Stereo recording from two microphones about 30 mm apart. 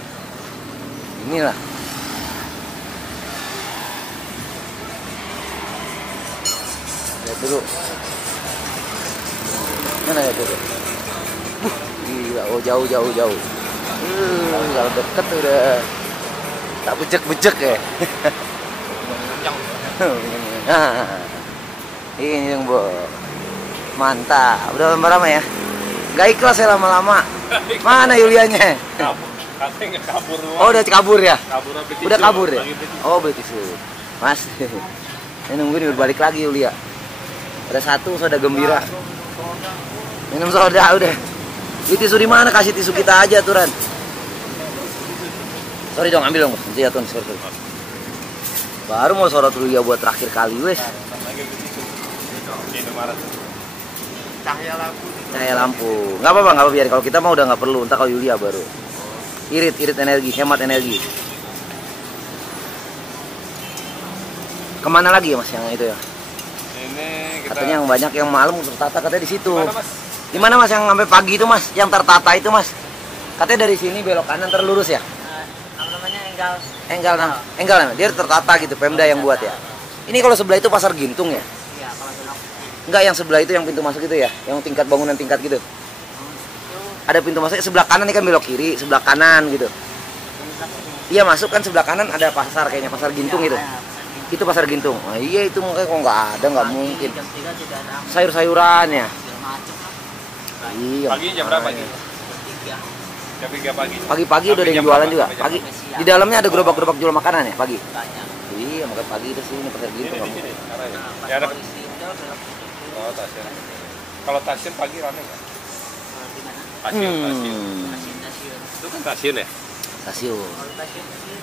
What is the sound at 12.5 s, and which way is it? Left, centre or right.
Speech, centre.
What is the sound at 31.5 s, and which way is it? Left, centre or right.
Speech, left.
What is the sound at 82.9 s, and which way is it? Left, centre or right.
A man's voice, centre.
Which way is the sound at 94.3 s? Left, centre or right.
Left.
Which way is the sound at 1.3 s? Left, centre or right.
Centre.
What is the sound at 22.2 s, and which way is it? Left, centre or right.
Speech, centre.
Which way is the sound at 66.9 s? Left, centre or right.
Centre.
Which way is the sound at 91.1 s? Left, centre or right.
Centre.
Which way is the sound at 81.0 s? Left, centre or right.
Centre.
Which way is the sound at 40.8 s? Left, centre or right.
Left.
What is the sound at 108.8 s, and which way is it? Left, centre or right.
Speech, centre.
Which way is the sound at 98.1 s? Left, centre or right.
Left.